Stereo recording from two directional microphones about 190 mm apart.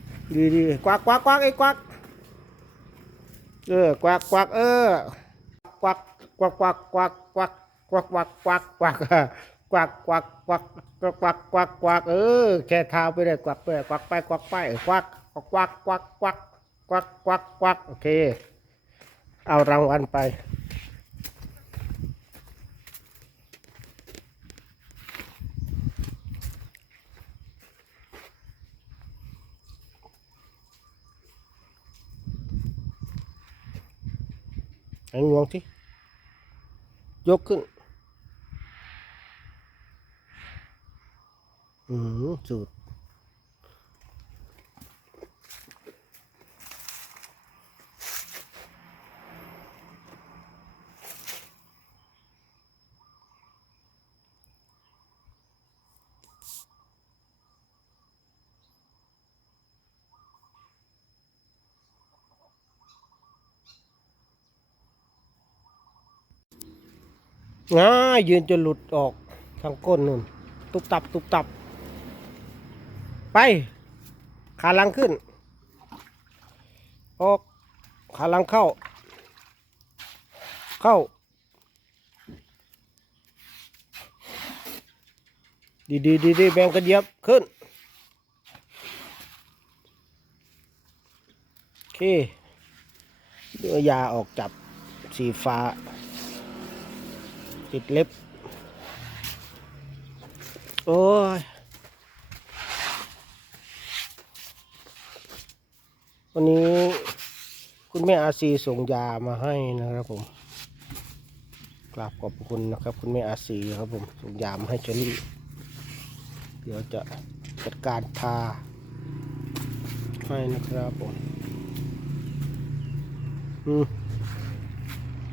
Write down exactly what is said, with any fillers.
ดีดีควักควักควักไอ้ควักเออควักควักเออควักควักควักควักควักควักควักควักควักควักควักควักควักควักควักควักเออแค่เท้าไปเลยควักไปควักไปควักไปควักควักควักควักควักควักควักโอเคเอารางวัลไปไอ้งวงที่ยกขึ้นอืมสุดง่ายยืนจนหลุดออกทางก้นนู่นตุบตับตุบตับไปขาหลังขึ้นออกขาหลังเข้าเข้าดีดีดีดีแบ่งกันเย็บขึ้นโอเคเนื้อยาออกจับสีฟ้าติดเล็บโอ้ยวันนี้คุณแม่อาซีส่งยามาให้นะครับผมกราบขอบคุณนะครับคุณแม่อาซีครับผมส่งยามาให้เชอรี่เดี๋ยวจะจัดการทาให้นะครับผมอืม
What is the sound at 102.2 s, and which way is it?
Rub, 10° right (ahead or behind).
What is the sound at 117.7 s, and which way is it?
Speech, 5° left (ahead or behind).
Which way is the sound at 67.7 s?
15° left (ahead or behind).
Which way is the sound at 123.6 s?
5° left (ahead or behind).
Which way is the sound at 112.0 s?
Centre (ahead or behind).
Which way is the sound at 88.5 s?
25° left (ahead or behind).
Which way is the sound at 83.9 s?
25° left (ahead or behind).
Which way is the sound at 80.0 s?
20° left (ahead or behind).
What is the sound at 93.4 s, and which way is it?
Speech, 5° left (ahead or behind).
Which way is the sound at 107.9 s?
Centre (ahead or behind).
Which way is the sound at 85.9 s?
10° left (ahead or behind).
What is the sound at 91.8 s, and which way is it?
Speech, 10° left (ahead or behind).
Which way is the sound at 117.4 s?
10° right (ahead or behind).